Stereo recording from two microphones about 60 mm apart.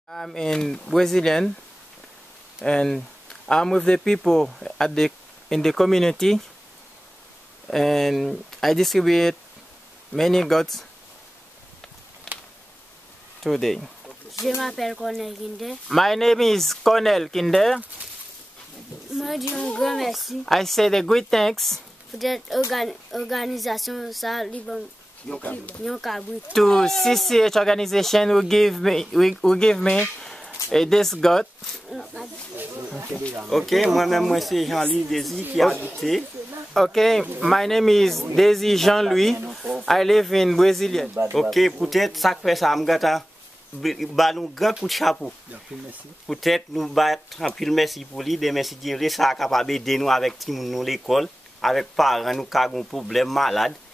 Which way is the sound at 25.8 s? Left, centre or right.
Centre.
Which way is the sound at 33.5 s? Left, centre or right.
Centre.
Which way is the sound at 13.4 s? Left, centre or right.
Centre.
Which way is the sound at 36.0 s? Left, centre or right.
Centre.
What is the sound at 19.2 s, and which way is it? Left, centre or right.
A child's voice, centre.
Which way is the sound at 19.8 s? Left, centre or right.
Centre.